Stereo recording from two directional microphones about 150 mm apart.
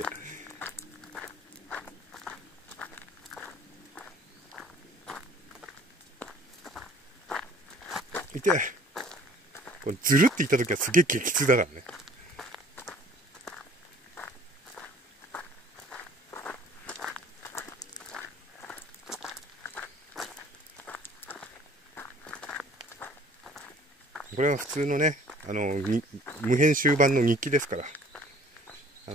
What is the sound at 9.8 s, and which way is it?
Speech, 65° right (ahead or behind).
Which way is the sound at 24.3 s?
60° right (ahead or behind).